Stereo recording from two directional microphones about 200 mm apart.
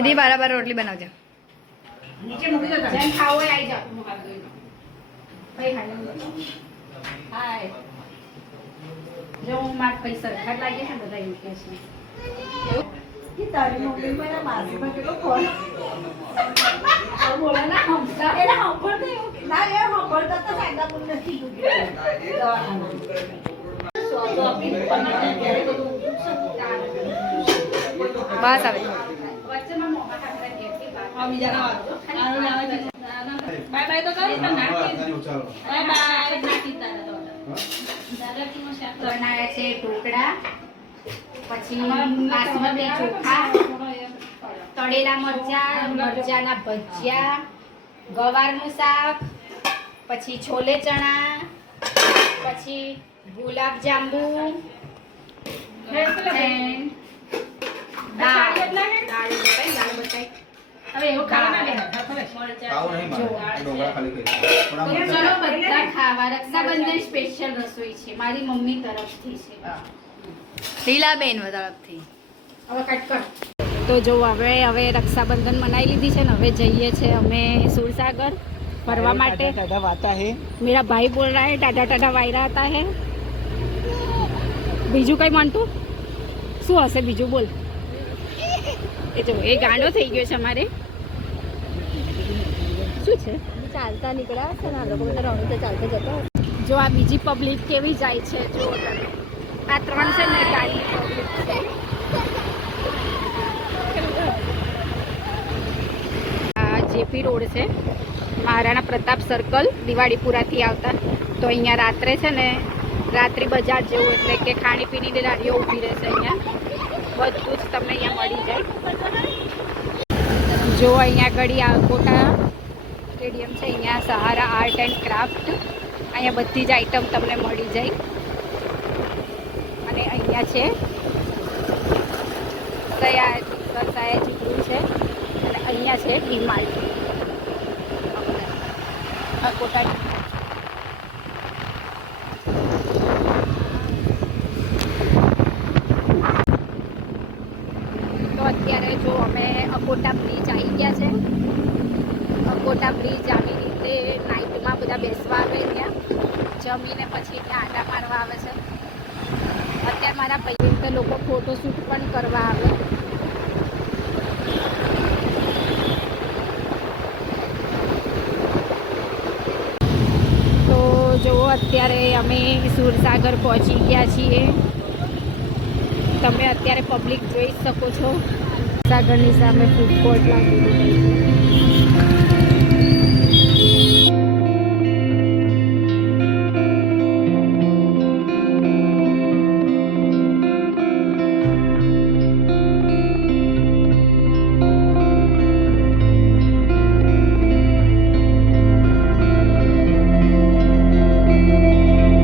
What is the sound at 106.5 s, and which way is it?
Vehicle, 5° right (ahead or behind).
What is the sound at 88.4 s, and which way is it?
Vehicle, 35° left (ahead or behind).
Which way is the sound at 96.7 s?
25° left (ahead or behind).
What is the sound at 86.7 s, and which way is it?
A woman's voice, 30° left (ahead or behind).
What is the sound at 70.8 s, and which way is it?
A woman's voice, 5° right (ahead or behind).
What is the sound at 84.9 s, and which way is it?
Speech, 30° left (ahead or behind).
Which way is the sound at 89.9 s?
45° left (ahead or behind).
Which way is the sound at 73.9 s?
35° left (ahead or behind).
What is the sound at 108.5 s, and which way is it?
Speech, 5° right (ahead or behind).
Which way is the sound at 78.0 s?
30° left (ahead or behind).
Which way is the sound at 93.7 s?
30° left (ahead or behind).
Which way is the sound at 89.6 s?
45° left (ahead or behind).